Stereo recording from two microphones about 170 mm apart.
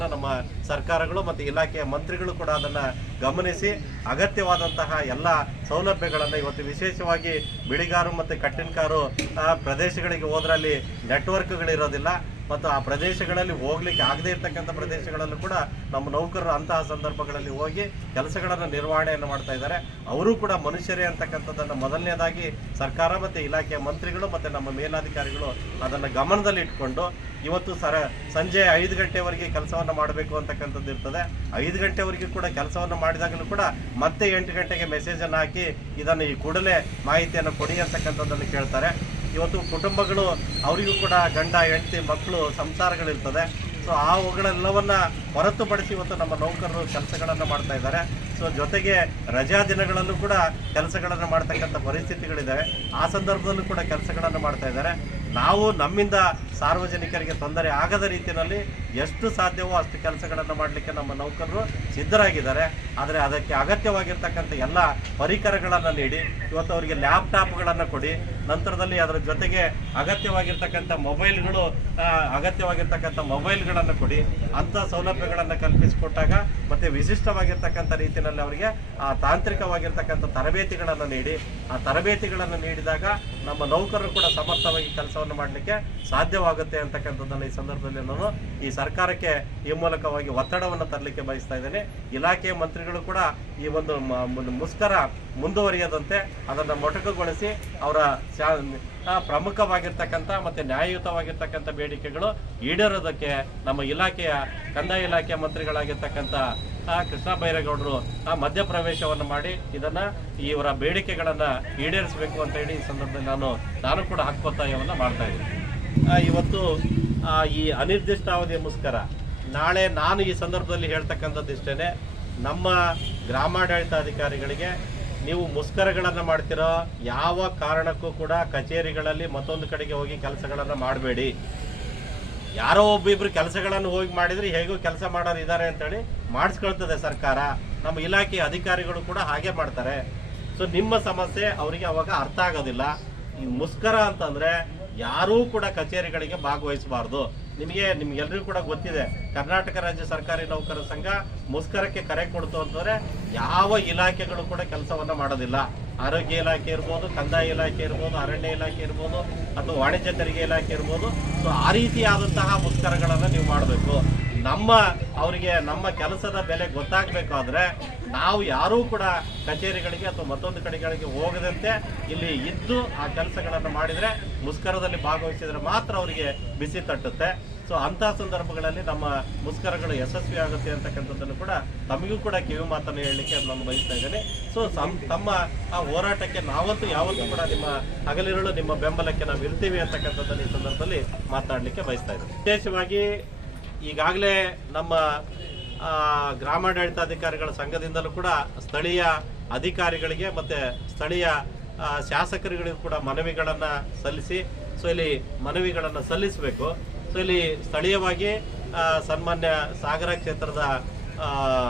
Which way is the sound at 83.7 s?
15° left (ahead or behind).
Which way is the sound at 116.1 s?
5° left (ahead or behind).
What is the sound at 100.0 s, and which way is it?
Speech, 5° left (ahead or behind).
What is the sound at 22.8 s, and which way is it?
A man's voice, 25° left (ahead or behind).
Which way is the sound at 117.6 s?
10° left (ahead or behind).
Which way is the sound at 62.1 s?
20° left (ahead or behind).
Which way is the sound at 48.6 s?
20° left (ahead or behind).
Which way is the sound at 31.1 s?
20° left (ahead or behind).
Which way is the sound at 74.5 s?
15° right (ahead or behind).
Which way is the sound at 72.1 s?
40° left (ahead or behind).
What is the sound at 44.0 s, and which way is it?
A man's voice, 20° left (ahead or behind).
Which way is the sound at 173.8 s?
5° left (ahead or behind).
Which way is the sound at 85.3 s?
20° left (ahead or behind).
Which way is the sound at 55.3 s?
20° left (ahead or behind).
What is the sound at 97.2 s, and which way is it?
Speech, 20° left (ahead or behind).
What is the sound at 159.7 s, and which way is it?
A man's voice, 5° left (ahead or behind).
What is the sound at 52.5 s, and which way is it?
Speech, 20° left (ahead or behind).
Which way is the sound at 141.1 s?
5° left (ahead or behind).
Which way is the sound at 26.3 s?
15° left (ahead or behind).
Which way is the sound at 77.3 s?
15° left (ahead or behind).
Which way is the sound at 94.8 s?
20° left (ahead or behind).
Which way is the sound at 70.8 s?
70° left (ahead or behind).